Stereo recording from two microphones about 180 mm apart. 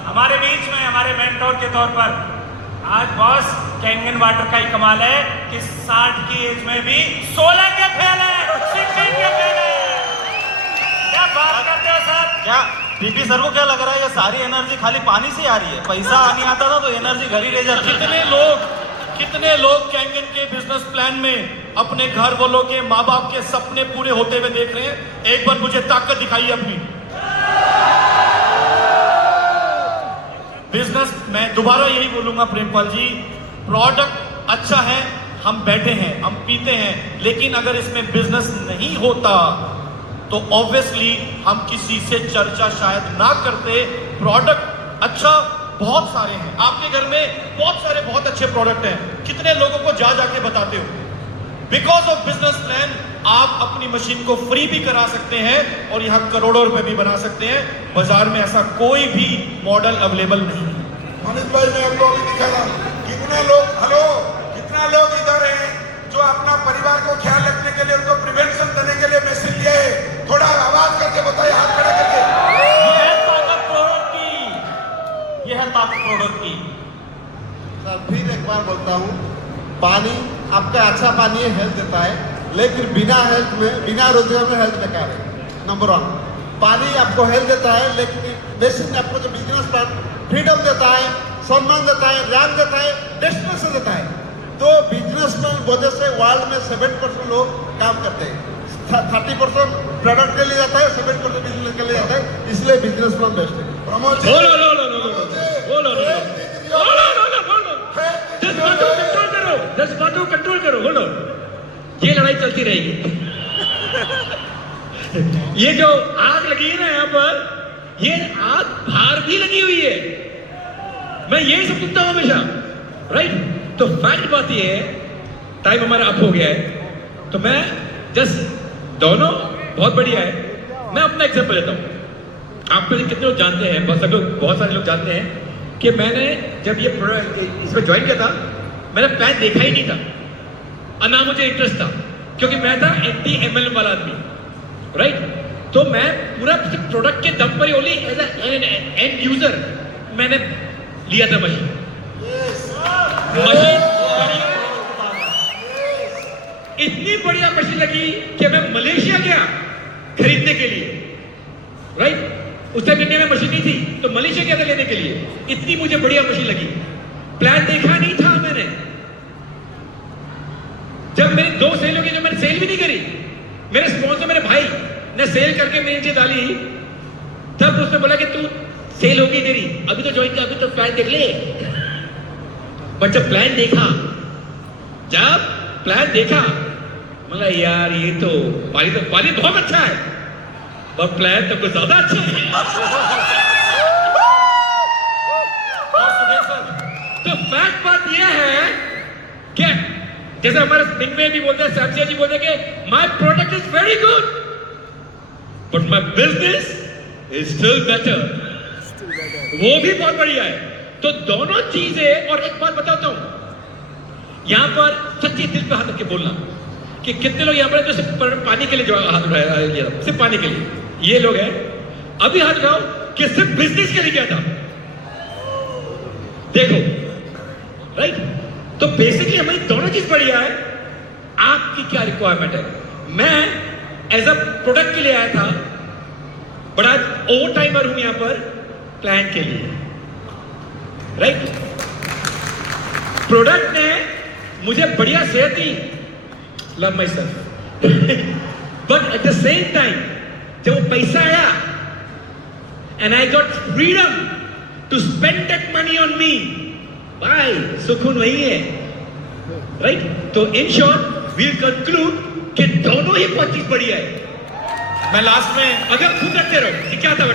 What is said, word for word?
हमारे बीच में हमारे मेंटोर के तौर पर आज बॉस कैंगन वाटर का ही कमाल है कि साठ की एज में भी सोलह के फेल है, सिक्सटीन के फेल है। क्या बात करते हो सर? क्या पीपी सर को क्या लग रहा है ये सारी एनर्जी खाली पानी से आ रही है? पैसा नहीं आता था तो एनर्जी घर ही ले जाती। कितने लोग कितने लोग कैंगन के बिजनेस प्लान में अपने घर वालों के माँ बाप के सपने पूरे होते हुए देख रहे हैं? एक बार मुझे ताकत दिखाइए अपनी। बिजनेस मैं दोबारा यही बोलूंगा प्रेमपाल जी, प्रोडक्ट अच्छा है, हम बैठे हैं, हम पीते हैं, लेकिन अगर इसमें बिजनेस नहीं होता तो ऑब्वियसली हम किसी से चर्चा शायद ना करते। प्रोडक्ट अच्छा बहुत सारे हैं, आपके घर में बहुत सारे बहुत अच्छे प्रोडक्ट हैं, कितने लोगों को जा जाके बताते हो? बिकॉज ऑफ बिजनेस प्लान आप अपनी मशीन को फ्री भी करा सकते हैं और यहां करोड़ों रुपए भी बना सकते हैं। बाजार में ऐसा कोई भी मॉडल अवेलेबल नहीं है। अमित भाई मैं आपको अभी दिखा रहा हूं, कितने लोग हेलो कितना लोग इधर हैं जो अपना परिवार को ख्याल रखने के लिए, उनको प्रिवेंशन देने के लिए मशीन लिए है? थोड़ा आवाज करके बताइए, हाथ खड़ा करके। ये है ताकत प्रोडक्ट की, ये है ताकत प्रोडक्ट की। सर फिर एक बार बोलता हूँ, पानी आपका अच्छा पानी हेल्थ देता है, लेकिन बिना हेल्थ में बिना रोजगार में हेल्थ बेकार है। नंबर वन, पानी आपको हेल्थ देता है, लेकिन मशीन आपको जो बिजनेस पर फ्रीडम देता है, सम्मान देता है, ज्ञान देता है, डेस्टिनेशन देता है। तो बिजनेस में वजह से वर्ल्ड में सेवन परसेंट लोग काम करते हैं, थर्टी परसेंट प्रोडक्ट के लिए जाता है, सेवन परसेंट बिजनेस के लिए जाता है, इसलिए बिजनेस प्लान बेस्ट है। बातों कंट्रोल करो, बोलो, ये लड़ाई चलती रहेगी। ये जो आग लगी है ना यहाँ पर, ये आग बाहर भी लगी हुई है, मैं यही सब सुनता हूं हमेशा, राइट? तो फैक्ट बात ये है, टाइम हमारा अप हो गया है, तो मैं जस्ट दोनों बहुत बढ़िया है। मैं अपना एग्जांपल लेता हूं। आप में कितने लोग जानते हैं, बहुत सारे लोग बहुत सारे लोग जानते हैं कि मैंने जब ये इसमें ज्वाइन किया था, मैंने प्लान देखा ही नहीं था और ना मुझे इंटरेस्ट था, क्योंकि मैं था एंटी एमएलएम वाला आदमी, राइट? तो मैं पूरा प्रोडक्ट के दम पर ही only as an and user मैंने लिया था मशीन। मशीन इतनी बढ़िया मशीन लगी कि मैं मलेशिया गया खरीदने के लिए, राइट? उस टाइम इंडिया में मशीन नहीं थी, तो मलेशिया गया था लेने के लिए। इतनी मुझे बढ़िया मशीन लगी, प्लान देखा नहीं था मैंने। जब मेरी दो सेल हो गई, जो मैंने सेल भी नहीं करी, मेरे स्पॉन्सर मेरे भाई ने सेल करके मेरी नीचे डाली, तब उसने बोला कि तू सेल हो गई तेरी, अभी तो ज्वाइन कर, अभी तो प्लान देख ले। बट जब प्लान देखा जब प्लान देखा बोला यार ये तो पानी तो पानी बहुत अच्छा है, और प्लान तो कुछ ज्यादा अच्छा है। तो फैक्ट बात यह है कि जैसे हमारे स्टिंग में भी बोलते हैं, सैमसिया जी बोलते हैं कि my product is very good but my business is still better, वो भी बहुत बढ़िया है। तो दोनों चीजें। और एक बात बताता हूं, यहां पर सच्चे दिल पे हाथ रख के बोलना कि कितने लोग यहां पर जो सिर्फ पानी के लिए जो हाथ उठाया, सिर्फ पानी के लिए, ये लोग हैं। अभी हाथ उठाओ कि सिर्फ बिजनेस के लिए क्या था, देखो, राइट? तो बेसिकली हमारी दोनों चीज बढ़िया है। आपकी क्या रिक्वायरमेंट है? मैं एज अ प्रोडक्ट के लिए आया था, बड़ा ओवर टाइमर हूं यहां पर प्लान के लिए, राइट? प्रोडक्ट ने मुझे बढ़िया सेहत दी, love my self, but at the same time जब वो पैसा आया and I got freedom to spend that money on me, भाई सुकून वही है, राइट? तो इन शॉर्ट वील कंक्लूड कि दोनों ही बहुत चीज बढ़िया है। मैं लास्ट में अगर खुद रखते रहो कि क्या था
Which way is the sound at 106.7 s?
30° right (ahead or behind).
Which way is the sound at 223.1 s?
35° right (ahead or behind).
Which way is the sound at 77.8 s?
35° right (ahead or behind).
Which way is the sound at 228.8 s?
25° right (ahead or behind).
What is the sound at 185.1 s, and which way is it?
A man's voice, 30° right (ahead or behind).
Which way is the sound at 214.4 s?
35° right (ahead or behind).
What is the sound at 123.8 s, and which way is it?
A man's voice, 30° right (ahead or behind).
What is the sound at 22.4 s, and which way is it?
A man's voice, 30° right (ahead or behind).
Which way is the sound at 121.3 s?
35° right (ahead or behind).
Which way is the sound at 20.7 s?
30° right (ahead or behind).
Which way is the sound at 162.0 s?
40° right (ahead or behind).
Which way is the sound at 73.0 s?
30° right (ahead or behind).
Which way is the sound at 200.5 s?
30° right (ahead or behind).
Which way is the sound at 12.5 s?
25° right (ahead or behind).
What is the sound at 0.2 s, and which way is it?
A man's voice, 30° right (ahead or behind).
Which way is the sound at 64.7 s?
35° right (ahead or behind).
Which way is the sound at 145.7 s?
30° right (ahead or behind).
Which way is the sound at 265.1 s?
40° right (ahead or behind).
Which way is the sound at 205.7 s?
35° right (ahead or behind).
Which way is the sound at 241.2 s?
35° right (ahead or behind).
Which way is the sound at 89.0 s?
35° right (ahead or behind).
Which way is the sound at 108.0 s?
30° right (ahead or behind).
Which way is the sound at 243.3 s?
25° right (ahead or behind).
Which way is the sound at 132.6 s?
30° right (ahead or behind).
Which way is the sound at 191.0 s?
35° right (ahead or behind).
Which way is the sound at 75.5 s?
30° right (ahead or behind).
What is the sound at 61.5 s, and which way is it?
A man's voice, 35° right (ahead or behind).